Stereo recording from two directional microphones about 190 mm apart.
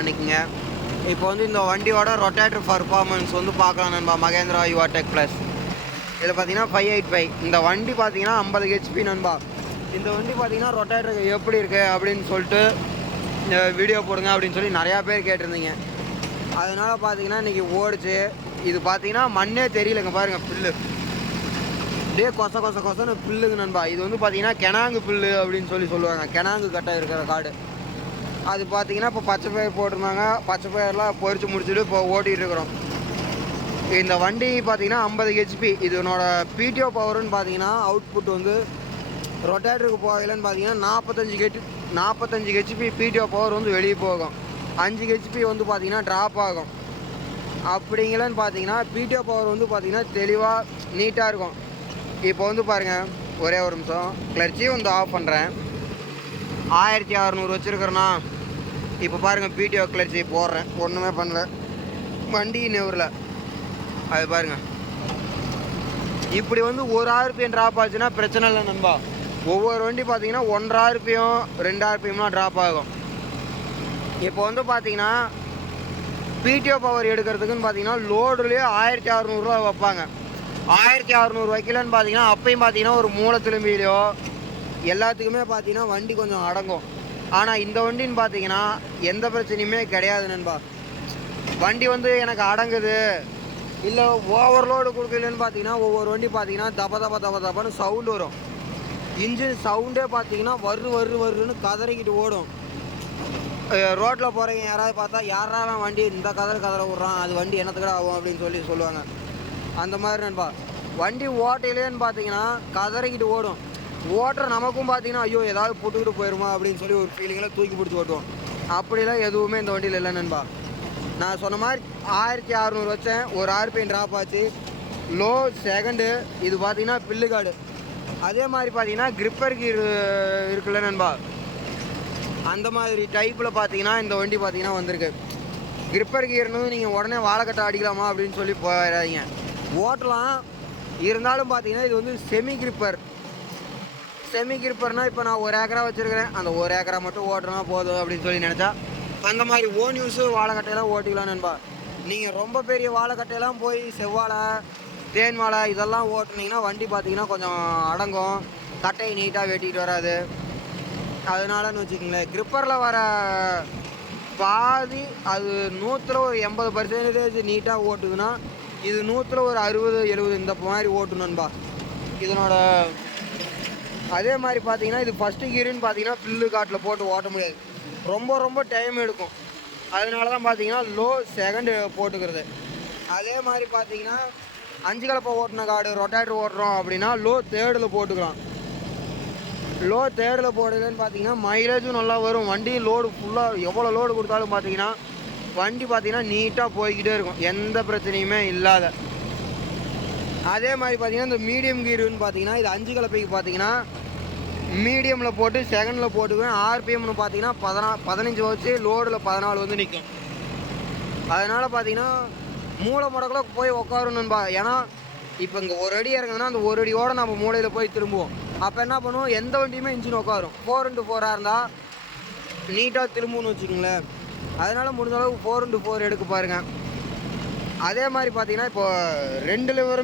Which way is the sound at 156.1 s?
35° left (ahead or behind).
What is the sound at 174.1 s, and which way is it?
Speech, 20° left (ahead or behind).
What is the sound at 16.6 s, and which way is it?
Speech, 35° left (ahead or behind).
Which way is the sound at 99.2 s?
20° left (ahead or behind).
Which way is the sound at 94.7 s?
20° left (ahead or behind).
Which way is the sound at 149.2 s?
35° right (ahead or behind).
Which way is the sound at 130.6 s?
10° left (ahead or behind).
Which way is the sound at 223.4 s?
35° left (ahead or behind).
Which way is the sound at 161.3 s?
25° left (ahead or behind).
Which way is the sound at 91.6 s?
10° left (ahead or behind).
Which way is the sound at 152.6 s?
30° left (ahead or behind).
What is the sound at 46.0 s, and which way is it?
Speech, 25° left (ahead or behind).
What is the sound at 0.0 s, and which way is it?
Speech, 20° left (ahead or behind).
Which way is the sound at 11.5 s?
15° left (ahead or behind).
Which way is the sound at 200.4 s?
25° left (ahead or behind).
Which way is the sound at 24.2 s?
15° left (ahead or behind).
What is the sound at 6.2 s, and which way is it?
Speech, 15° left (ahead or behind).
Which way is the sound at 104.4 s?
40° left (ahead or behind).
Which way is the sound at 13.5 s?
10° left (ahead or behind).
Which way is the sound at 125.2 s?
25° left (ahead or behind).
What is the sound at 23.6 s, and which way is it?
Speech, 25° left (ahead or behind).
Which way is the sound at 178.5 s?
20° left (ahead or behind).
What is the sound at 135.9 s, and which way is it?
Speech, 15° left (ahead or behind).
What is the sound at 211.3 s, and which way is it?
Speech, 20° left (ahead or behind).